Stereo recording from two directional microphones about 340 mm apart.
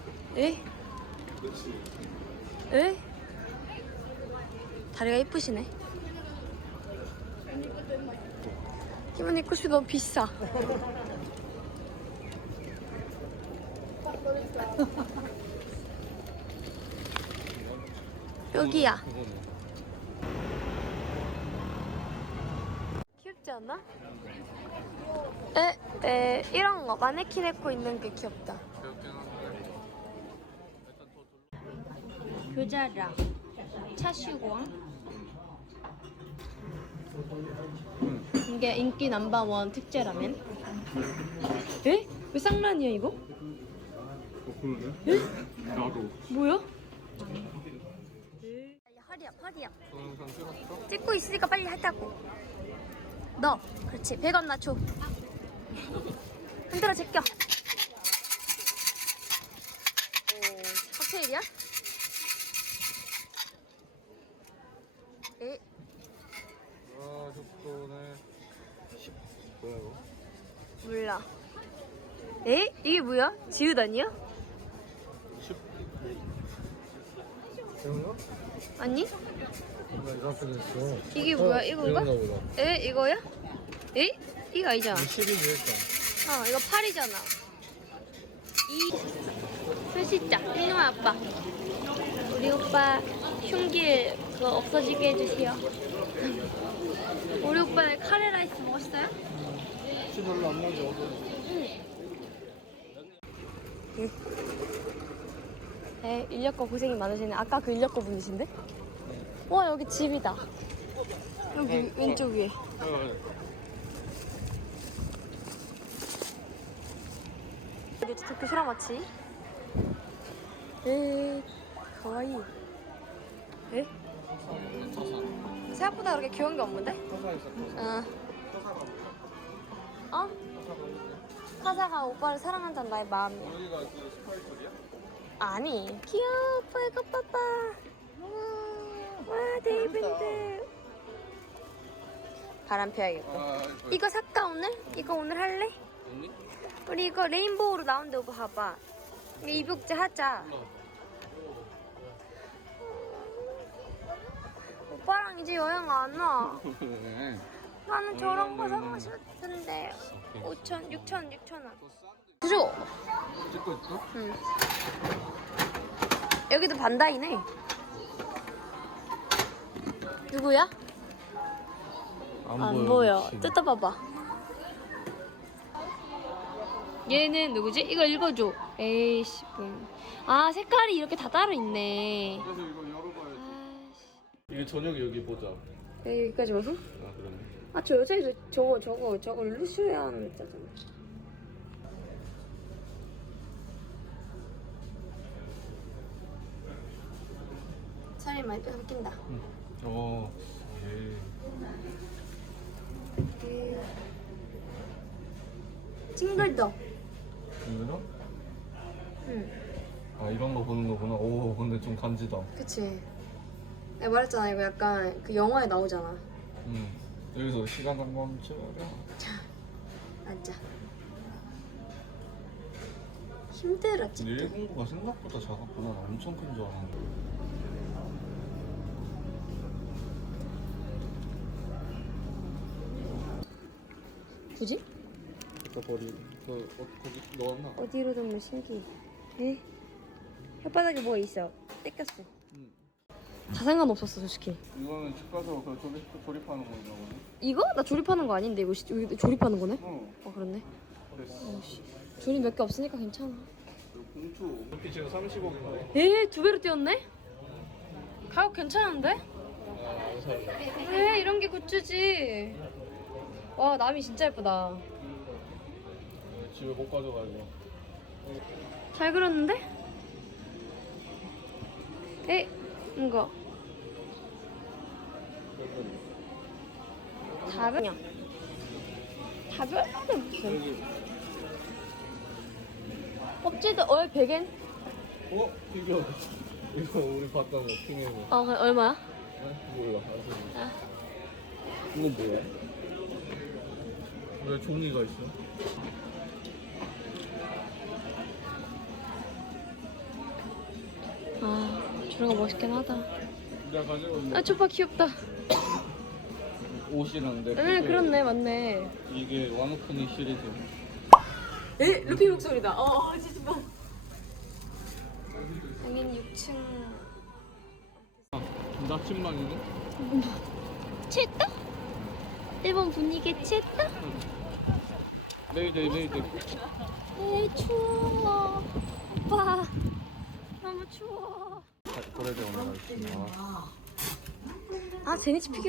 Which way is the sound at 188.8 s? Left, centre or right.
Right.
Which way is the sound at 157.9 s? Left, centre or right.
Centre.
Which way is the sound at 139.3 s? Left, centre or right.
Centre.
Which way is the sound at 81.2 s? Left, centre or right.
Centre.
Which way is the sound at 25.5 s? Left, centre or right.
Centre.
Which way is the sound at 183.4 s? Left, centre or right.
Centre.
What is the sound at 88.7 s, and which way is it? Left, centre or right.
Speech, centre.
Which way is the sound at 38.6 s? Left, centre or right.
Centre.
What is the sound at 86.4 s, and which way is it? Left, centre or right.
Speech, centre.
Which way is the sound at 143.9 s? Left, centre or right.
Centre.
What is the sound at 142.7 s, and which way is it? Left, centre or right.
A woman's voice, centre.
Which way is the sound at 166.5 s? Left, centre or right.
Centre.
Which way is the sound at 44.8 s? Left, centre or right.
Centre.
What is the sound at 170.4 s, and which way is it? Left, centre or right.
Speech, centre.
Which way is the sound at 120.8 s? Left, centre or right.
Centre.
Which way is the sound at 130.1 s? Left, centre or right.
Centre.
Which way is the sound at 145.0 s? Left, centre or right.
Centre.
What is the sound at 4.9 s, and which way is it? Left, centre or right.
Speech, centre.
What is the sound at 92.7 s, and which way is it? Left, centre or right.
Speech, centre.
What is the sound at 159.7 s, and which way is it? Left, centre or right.
A woman's voice, centre.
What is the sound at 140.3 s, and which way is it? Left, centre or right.
Speech, centre.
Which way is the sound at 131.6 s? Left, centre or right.
Centre.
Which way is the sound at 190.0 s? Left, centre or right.
Centre.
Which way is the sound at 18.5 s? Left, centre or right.
Centre.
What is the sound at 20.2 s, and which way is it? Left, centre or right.
Vehicle, centre.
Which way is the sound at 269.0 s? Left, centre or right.
Centre.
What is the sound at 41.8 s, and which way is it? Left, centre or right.
A woman's voice, centre.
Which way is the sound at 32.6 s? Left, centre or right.
Centre.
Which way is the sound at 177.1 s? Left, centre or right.
Centre.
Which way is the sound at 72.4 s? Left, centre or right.
Centre.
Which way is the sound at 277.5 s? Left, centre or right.
Centre.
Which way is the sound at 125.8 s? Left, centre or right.
Centre.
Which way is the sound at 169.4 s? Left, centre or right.
Left.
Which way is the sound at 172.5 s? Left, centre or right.
Centre.